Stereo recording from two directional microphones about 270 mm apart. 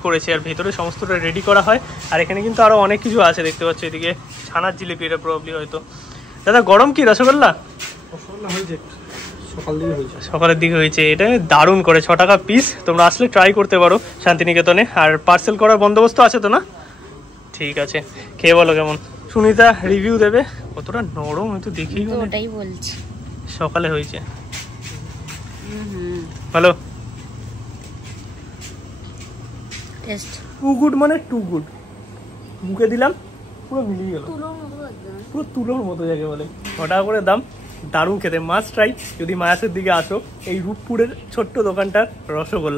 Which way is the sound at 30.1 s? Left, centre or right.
Centre.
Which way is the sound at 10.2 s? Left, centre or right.
Centre.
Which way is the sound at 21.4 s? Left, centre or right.
Centre.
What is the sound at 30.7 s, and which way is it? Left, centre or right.
Speech, centre.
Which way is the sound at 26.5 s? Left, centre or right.
Centre.